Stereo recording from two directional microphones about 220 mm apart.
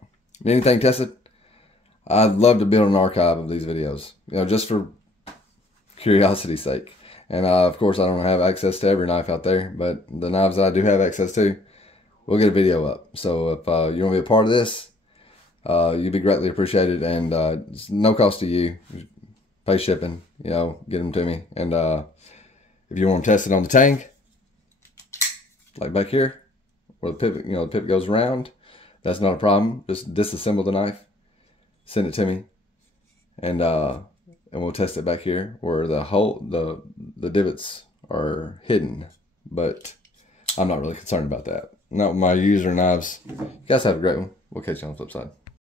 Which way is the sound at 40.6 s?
30° left (ahead or behind).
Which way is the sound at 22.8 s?
35° left (ahead or behind).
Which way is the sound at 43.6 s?
20° left (ahead or behind).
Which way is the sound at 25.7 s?
25° left (ahead or behind).